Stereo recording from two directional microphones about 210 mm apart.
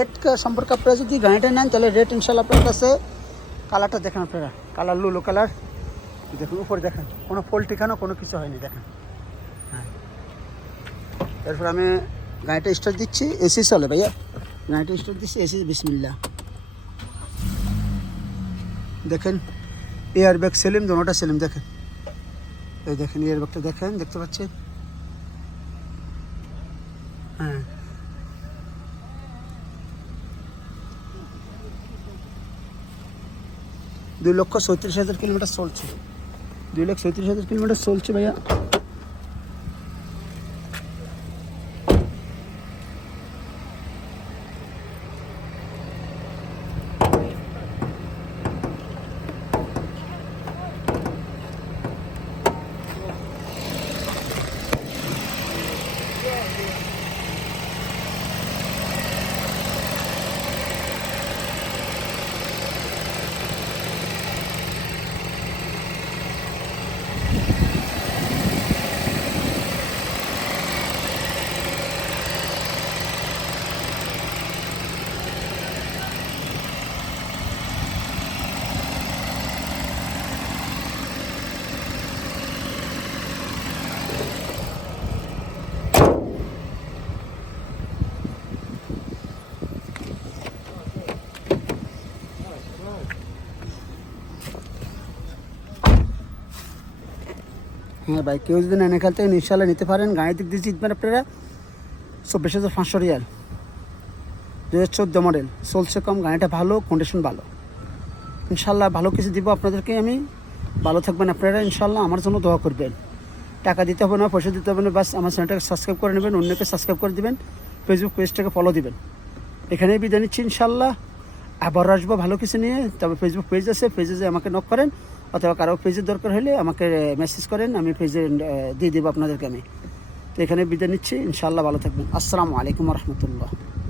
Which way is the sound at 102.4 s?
10° left (ahead or behind).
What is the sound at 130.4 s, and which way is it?
Speech, 10° left (ahead or behind).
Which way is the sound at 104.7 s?
10° left (ahead or behind).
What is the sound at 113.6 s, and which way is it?
Speech, 10° left (ahead or behind).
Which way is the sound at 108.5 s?
10° left (ahead or behind).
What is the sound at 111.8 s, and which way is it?
Speech, 10° left (ahead or behind).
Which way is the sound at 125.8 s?
10° left (ahead or behind).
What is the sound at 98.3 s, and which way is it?
Speech, 10° left (ahead or behind).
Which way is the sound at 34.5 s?
25° left (ahead or behind).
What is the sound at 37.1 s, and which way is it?
Speech, centre (ahead or behind).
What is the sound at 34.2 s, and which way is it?
Speech, 15° left (ahead or behind).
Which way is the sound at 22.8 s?
15° left (ahead or behind).